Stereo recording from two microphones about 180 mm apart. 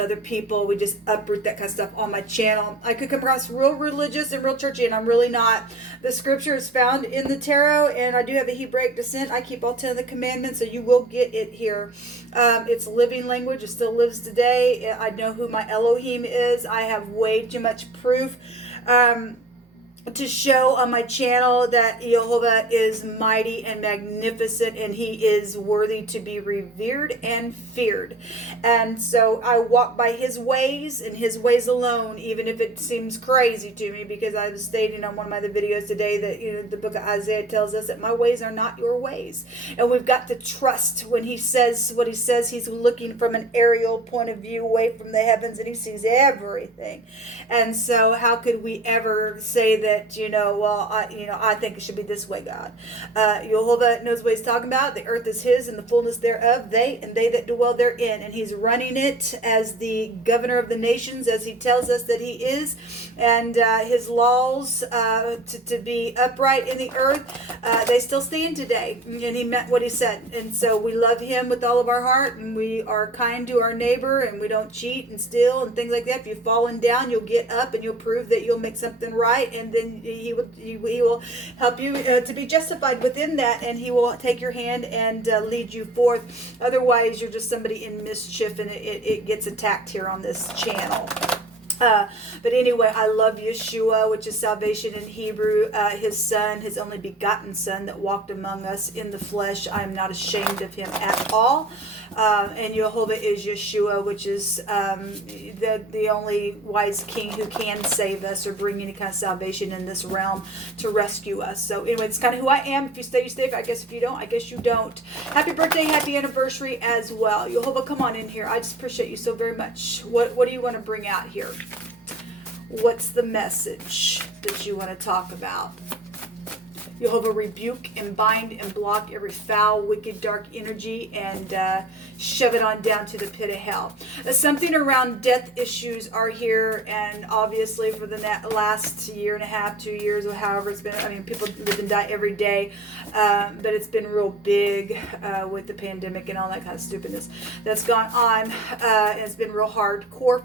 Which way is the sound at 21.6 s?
40° left (ahead or behind).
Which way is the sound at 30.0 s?
40° left (ahead or behind).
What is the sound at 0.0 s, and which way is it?
Speech, 45° left (ahead or behind).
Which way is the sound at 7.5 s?
45° left (ahead or behind).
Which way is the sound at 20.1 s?
35° left (ahead or behind).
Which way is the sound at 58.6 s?
40° left (ahead or behind).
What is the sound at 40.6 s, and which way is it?
Speech, 35° left (ahead or behind).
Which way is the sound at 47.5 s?
40° left (ahead or behind).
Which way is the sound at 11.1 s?
45° left (ahead or behind).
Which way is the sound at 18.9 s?
35° left (ahead or behind).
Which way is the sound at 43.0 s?
40° left (ahead or behind).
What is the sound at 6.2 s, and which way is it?
Speech, 40° left (ahead or behind).